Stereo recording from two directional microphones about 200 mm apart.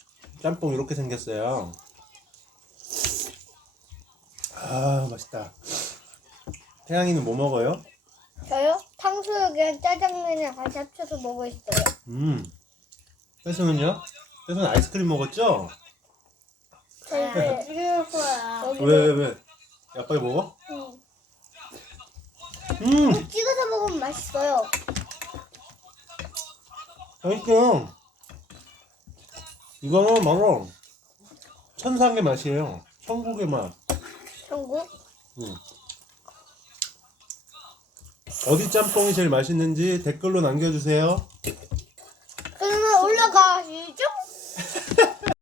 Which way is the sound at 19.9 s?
40° right (ahead or behind).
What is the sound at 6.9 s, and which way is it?
Speech, 40° right (ahead or behind).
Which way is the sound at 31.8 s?
35° right (ahead or behind).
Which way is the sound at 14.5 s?
40° right (ahead or behind).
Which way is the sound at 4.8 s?
40° right (ahead or behind).